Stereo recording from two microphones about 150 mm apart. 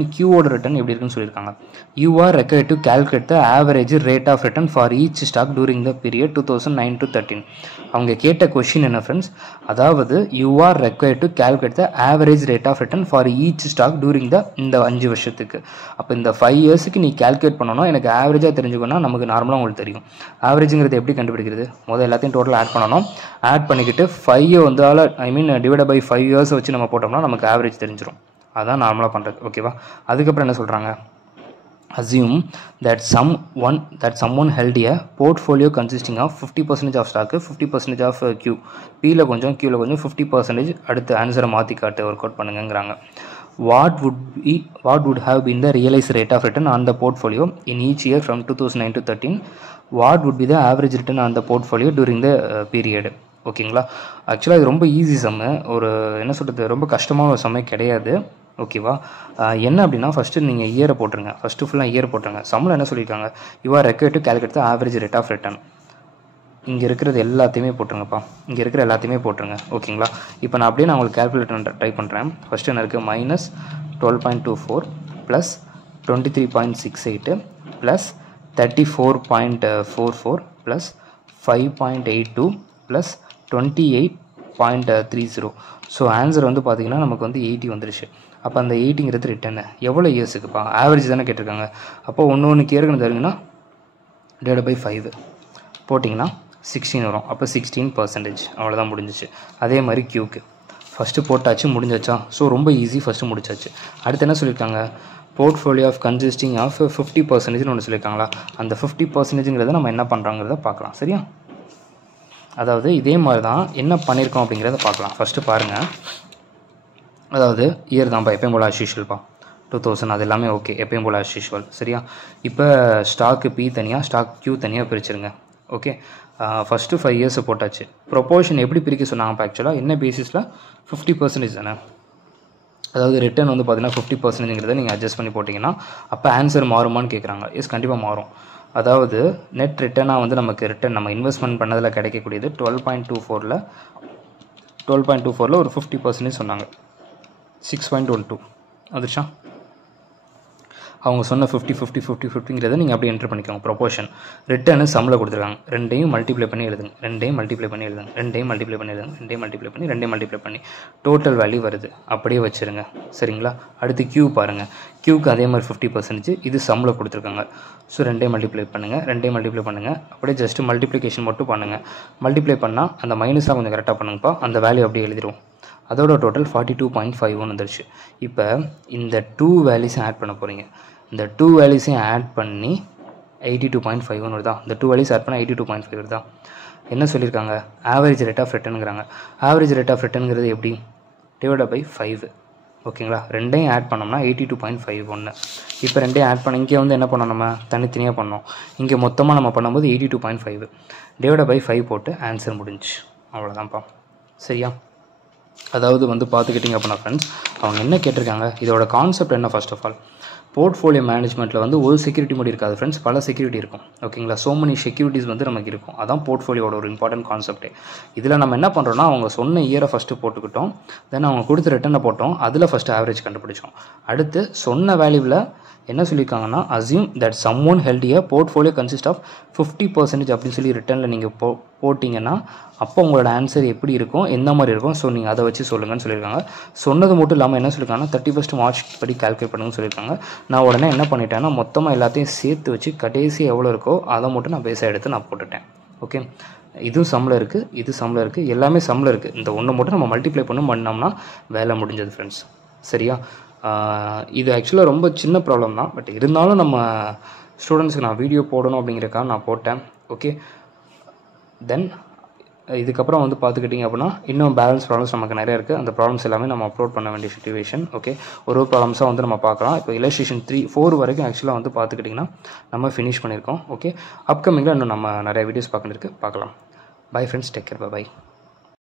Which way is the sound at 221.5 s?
25° right (ahead or behind).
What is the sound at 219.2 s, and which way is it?
Speech, 20° right (ahead or behind).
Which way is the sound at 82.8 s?
25° right (ahead or behind).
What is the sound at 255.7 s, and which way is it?
Speech, 25° right (ahead or behind).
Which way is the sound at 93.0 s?
15° right (ahead or behind).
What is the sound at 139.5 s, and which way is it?
A man's voice, 25° right (ahead or behind).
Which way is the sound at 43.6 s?
20° right (ahead or behind).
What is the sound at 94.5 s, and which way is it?
Speech, 20° right (ahead or behind).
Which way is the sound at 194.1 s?
20° right (ahead or behind).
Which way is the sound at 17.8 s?
25° right (ahead or behind).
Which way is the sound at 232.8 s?
15° right (ahead or behind).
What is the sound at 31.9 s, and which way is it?
A man's voice, 30° right (ahead or behind).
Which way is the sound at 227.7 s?
30° right (ahead or behind).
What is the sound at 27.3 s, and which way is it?
A man's voice, 20° right (ahead or behind).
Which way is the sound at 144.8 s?
30° right (ahead or behind).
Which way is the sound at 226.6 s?
25° right (ahead or behind).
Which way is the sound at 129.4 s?
30° right (ahead or behind).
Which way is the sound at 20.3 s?
20° right (ahead or behind).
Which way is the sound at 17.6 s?
10° right (ahead or behind).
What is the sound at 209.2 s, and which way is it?
Speech, 25° right (ahead or behind).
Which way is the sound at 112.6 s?
25° right (ahead or behind).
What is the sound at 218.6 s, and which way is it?
Speech, 25° right (ahead or behind).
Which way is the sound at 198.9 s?
15° right (ahead or behind).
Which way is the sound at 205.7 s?
25° right (ahead or behind).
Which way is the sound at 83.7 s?
30° right (ahead or behind).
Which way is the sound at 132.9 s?
25° right (ahead or behind).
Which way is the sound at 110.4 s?
15° right (ahead or behind).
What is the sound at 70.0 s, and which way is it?
A man's voice, 25° right (ahead or behind).